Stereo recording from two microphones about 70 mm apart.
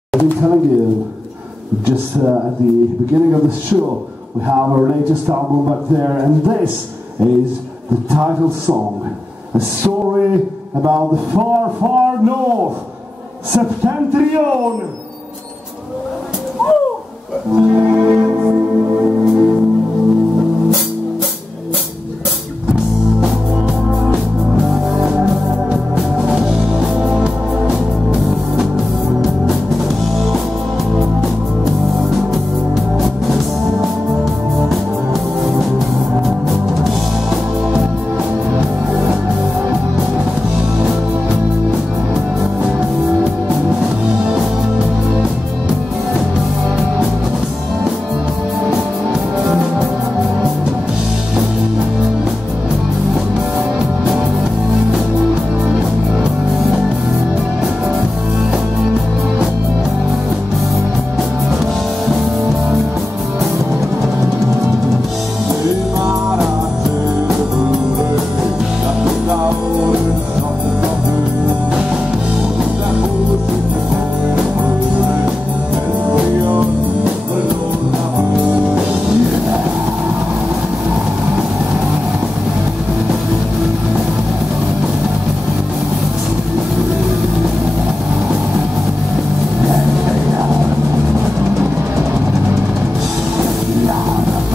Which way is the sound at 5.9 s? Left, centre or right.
Right.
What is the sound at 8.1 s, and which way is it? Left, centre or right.
Speech, right.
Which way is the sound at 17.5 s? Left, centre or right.
Centre.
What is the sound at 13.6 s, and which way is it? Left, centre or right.
Speech, right.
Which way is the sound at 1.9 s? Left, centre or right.
Right.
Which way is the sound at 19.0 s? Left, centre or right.
Centre.